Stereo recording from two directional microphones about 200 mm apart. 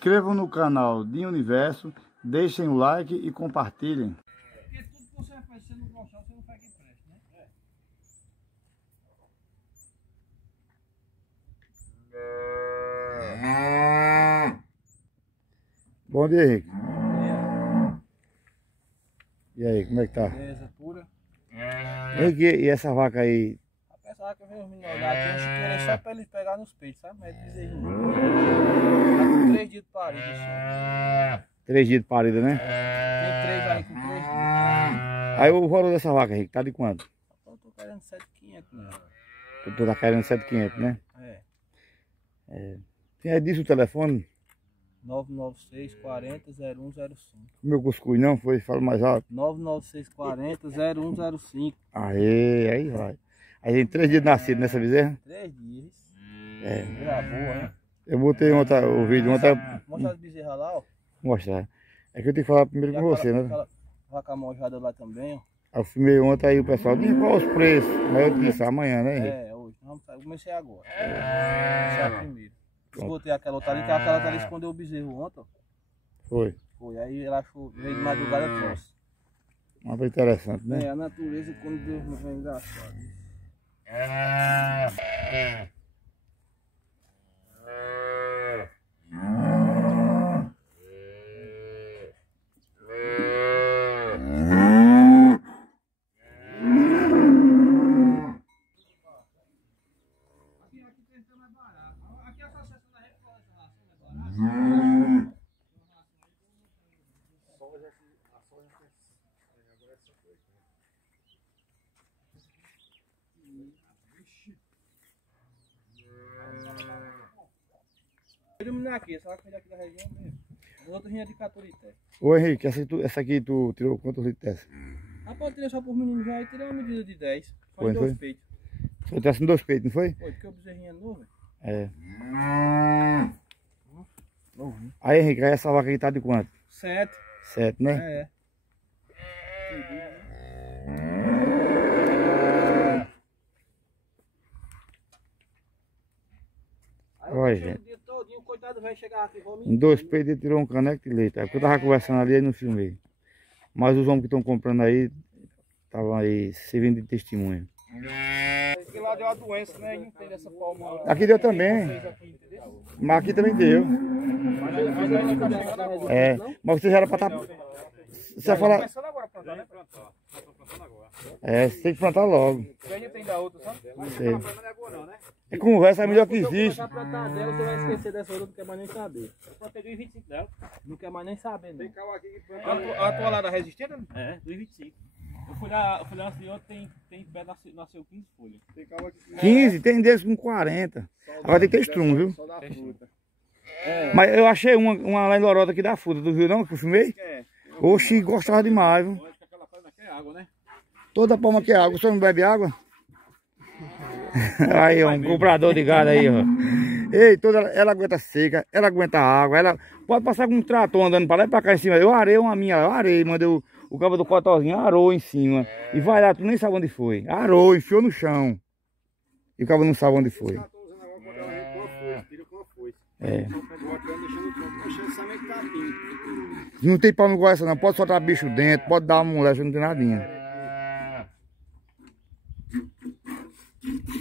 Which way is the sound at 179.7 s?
35° left (ahead or behind).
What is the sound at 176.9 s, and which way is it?
Moo, 55° left (ahead or behind).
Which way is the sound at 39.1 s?
50° left (ahead or behind).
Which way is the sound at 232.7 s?
55° left (ahead or behind).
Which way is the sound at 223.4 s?
55° left (ahead or behind).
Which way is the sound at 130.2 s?
65° right (ahead or behind).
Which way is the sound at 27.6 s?
40° left (ahead or behind).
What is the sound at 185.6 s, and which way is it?
Speech, 30° left (ahead or behind).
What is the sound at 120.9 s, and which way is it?
A man's voice, 60° right (ahead or behind).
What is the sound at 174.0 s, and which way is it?
Speech, 5° right (ahead or behind).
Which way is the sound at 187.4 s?
30° left (ahead or behind).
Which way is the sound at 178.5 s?
15° left (ahead or behind).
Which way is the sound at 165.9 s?
10° right (ahead or behind).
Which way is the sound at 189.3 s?
10° right (ahead or behind).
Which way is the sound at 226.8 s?
20° right (ahead or behind).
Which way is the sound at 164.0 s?
60° left (ahead or behind).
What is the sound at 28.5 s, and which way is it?
Gong, 40° left (ahead or behind).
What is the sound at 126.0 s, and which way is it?
A man's voice, 50° right (ahead or behind).